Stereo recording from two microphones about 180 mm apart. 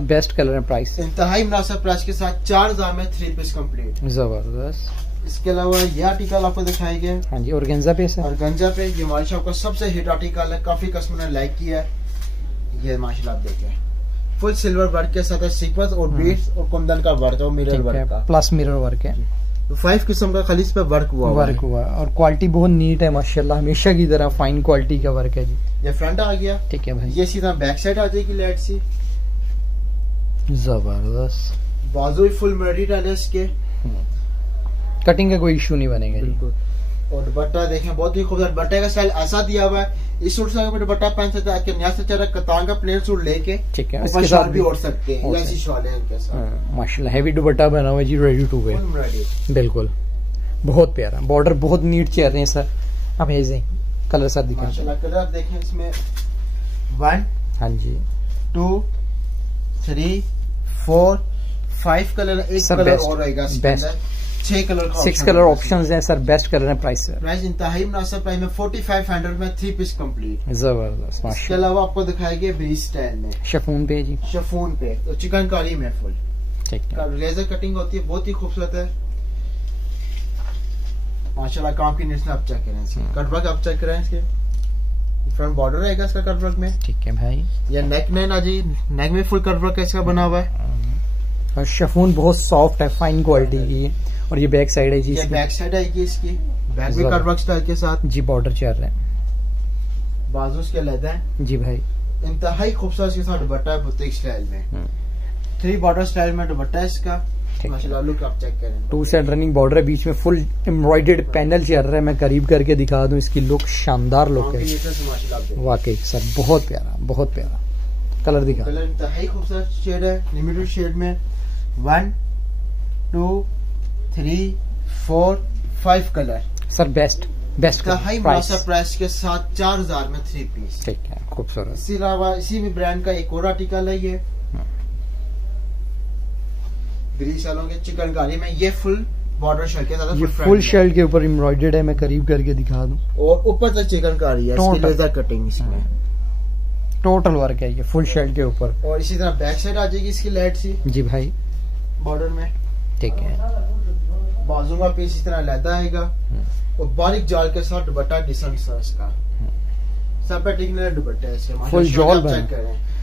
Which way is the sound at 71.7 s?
Centre (ahead or behind).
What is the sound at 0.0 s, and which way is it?
Speech, 10° left (ahead or behind).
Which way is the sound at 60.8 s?
15° left (ahead or behind).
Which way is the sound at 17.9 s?
Centre (ahead or behind).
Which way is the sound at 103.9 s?
Centre (ahead or behind).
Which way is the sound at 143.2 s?
30° right (ahead or behind).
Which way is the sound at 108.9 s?
15° left (ahead or behind).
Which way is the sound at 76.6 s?
10° left (ahead or behind).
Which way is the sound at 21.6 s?
Centre (ahead or behind).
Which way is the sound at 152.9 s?
10° left (ahead or behind).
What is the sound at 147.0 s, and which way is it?
A man's voice, 5° left (ahead or behind).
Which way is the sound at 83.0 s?
10° left (ahead or behind).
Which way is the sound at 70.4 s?
10° left (ahead or behind).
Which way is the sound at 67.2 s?
Centre (ahead or behind).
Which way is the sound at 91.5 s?
15° left (ahead or behind).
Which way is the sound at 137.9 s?
5° right (ahead or behind).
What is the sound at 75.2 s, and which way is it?
Speech, 10° right (ahead or behind).